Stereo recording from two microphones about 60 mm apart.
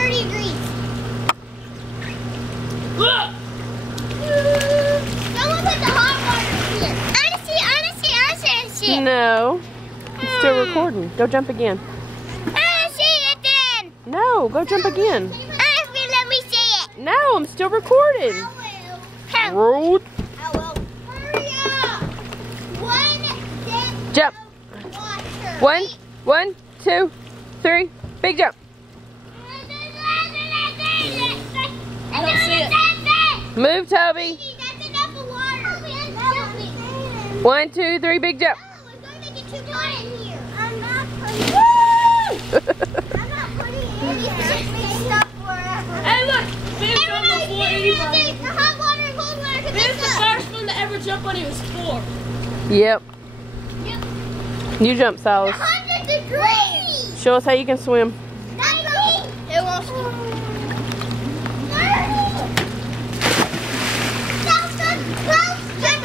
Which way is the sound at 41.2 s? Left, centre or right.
Centre.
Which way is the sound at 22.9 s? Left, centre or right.
Right.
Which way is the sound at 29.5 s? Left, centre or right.
Centre.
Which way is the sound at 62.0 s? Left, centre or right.
Right.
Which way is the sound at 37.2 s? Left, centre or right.
Right.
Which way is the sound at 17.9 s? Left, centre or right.
Centre.